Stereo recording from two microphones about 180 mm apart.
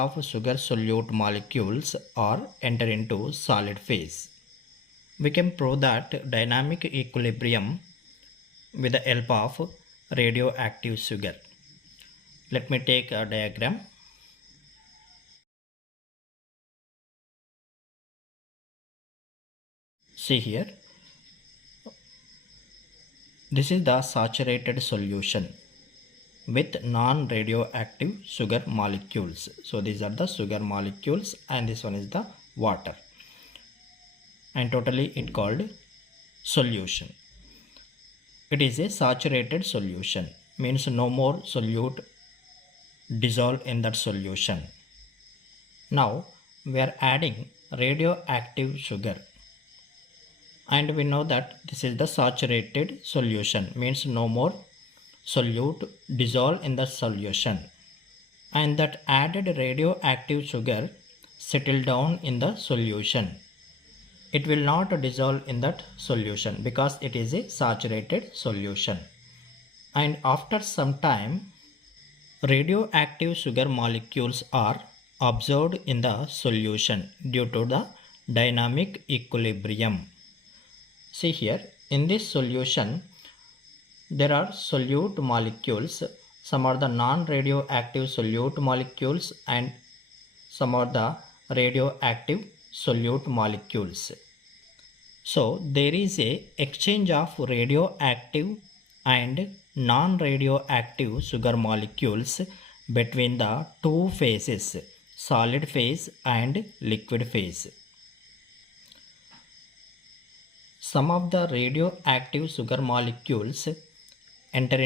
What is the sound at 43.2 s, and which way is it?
Speech, 40° left (ahead or behind).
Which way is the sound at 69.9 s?
30° left (ahead or behind).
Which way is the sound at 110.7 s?
30° left (ahead or behind).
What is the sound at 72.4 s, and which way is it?
Speech, 40° left (ahead or behind).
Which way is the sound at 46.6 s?
35° left (ahead or behind).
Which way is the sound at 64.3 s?
30° left (ahead or behind).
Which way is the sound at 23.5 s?
40° left (ahead or behind).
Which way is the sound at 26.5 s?
40° left (ahead or behind).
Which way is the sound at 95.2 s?
40° left (ahead or behind).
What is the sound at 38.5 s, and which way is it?
Speech, 40° left (ahead or behind).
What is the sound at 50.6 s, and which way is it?
Speech, 35° left (ahead or behind).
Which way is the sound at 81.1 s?
25° left (ahead or behind).